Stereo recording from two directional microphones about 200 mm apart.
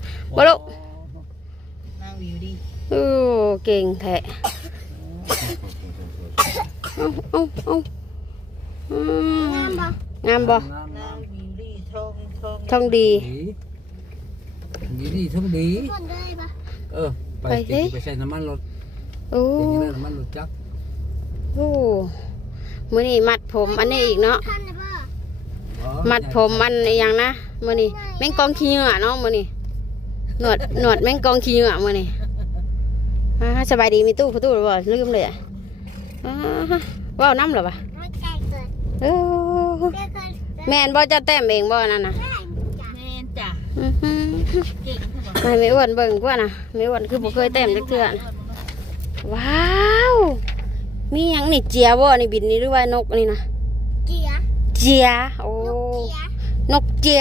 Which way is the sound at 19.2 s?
20° left (ahead or behind).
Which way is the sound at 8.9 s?
20° left (ahead or behind).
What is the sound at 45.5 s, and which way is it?
Speech, 15° left (ahead or behind).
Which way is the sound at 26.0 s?
5° left (ahead or behind).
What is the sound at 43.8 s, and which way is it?
Music, 30° left (ahead or behind).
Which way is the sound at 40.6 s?
15° left (ahead or behind).